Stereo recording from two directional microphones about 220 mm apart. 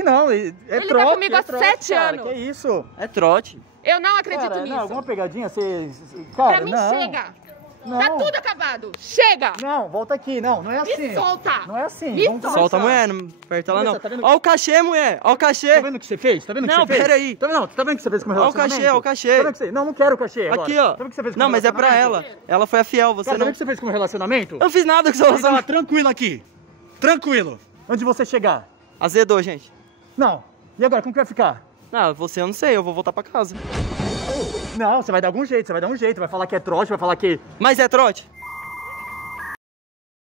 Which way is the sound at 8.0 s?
50° right (ahead or behind).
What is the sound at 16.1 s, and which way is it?
Speech, 30° right (ahead or behind).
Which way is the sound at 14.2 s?
45° right (ahead or behind).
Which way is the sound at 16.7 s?
50° right (ahead or behind).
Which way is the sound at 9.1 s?
40° right (ahead or behind).